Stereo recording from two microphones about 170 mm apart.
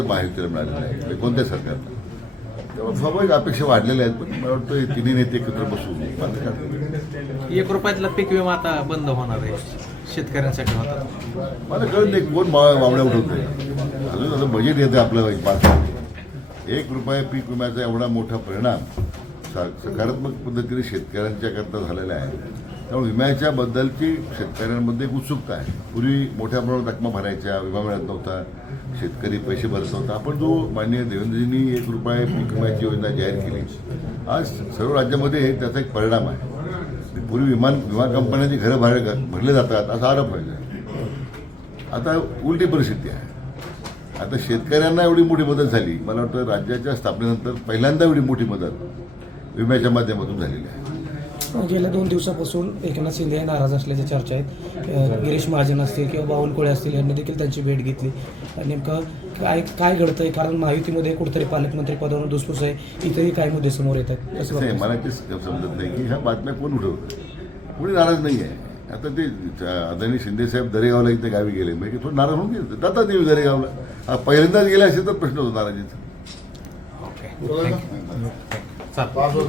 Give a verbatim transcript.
माहिती मिळालेलं आहे कोणत्या सरकारला. तेव्हा स्वाभाविक अपेक्षा वाढलेल्या आहेत, पण मला वाटतं तिन्ही नेते एकत्र बसून एक रुपयातला पीक विमा आता बंद होणार आहे शेतकऱ्यांसाठी होता. मला कळत नाही कोण वावड्या उठवत आहे. अजून आता बजेट येतं आपलं पाच एक रुपया पीक विम्याचा एवढा मोठा परिणाम सकारात्मक पद्धतीने शेतकऱ्यांच्या करता झालेला आहे. त्यामुळे विम्याच्या बद्दलची शेतकऱ्यांमध्ये एक उत्सुकता आहे. पूर्वी मोठ्या प्रमाणात रकमा भरायच्या, विमा मिळत नव्हता, शेतकरी पैसे भरत नव्हता. आपण जो माननीय देवेंद्रजींनी एक रुपये पीक विम्याची योजना जाहीर केली, आज सर्व राज्यामध्ये त्याचा एक परिणाम आहे. पूर्वी विमान विमा कंपन्यांची घरं भर भरले जातात असा आरोप व्हायचा. आता उलटी परिस्थिती आहे. आता शेतकऱ्यांना एवढी मोठी मदत झाली, मला वाटतं राज्याच्या स्थापनेनंतर पहिल्यांदा एवढी मोठी मदत विम्याच्या माध्यमातून झालेली आहे. गेल्या दोन दिवसापासून एकनाथ शिंदे हे नाराज असल्याच्या चर्चा आहेत. गिरीश महाजन असतील किंवा बावनकुळे असतील यांनी देखील त्यांची भेट घेतली. नेमकं काय काय घडतंय, कारण महायुतीमध्ये कुठेतरी पालकमंत्री पदावरून धुसफूस आहे, इतरही काही मुद्दे समोर येत आहेत. असं आहे मला तेच समजत नाही की ह्या बातम्या कोण उठवतं. कोणी नाराज नाही आहे. आता ते आदरणीय शिंदेसाहेब दरेगावला इथे गावी गेले, म्हणजे थोडं नाराज होऊन गेले जातात देवी दरेगावला. पहिल्यांदाच गेले असेल तर प्रश्न होतो नाराजीचा. ओके चालेल.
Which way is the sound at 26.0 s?
10° left (ahead or behind).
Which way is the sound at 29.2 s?
10° left (ahead or behind).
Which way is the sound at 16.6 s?
10° left (ahead or behind).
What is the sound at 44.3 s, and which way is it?
A man's voice, 10° left (ahead or behind).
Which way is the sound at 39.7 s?
10° left (ahead or behind).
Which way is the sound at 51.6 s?
30° right (ahead or behind).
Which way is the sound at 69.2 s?
10° left (ahead or behind).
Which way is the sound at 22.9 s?
10° left (ahead or behind).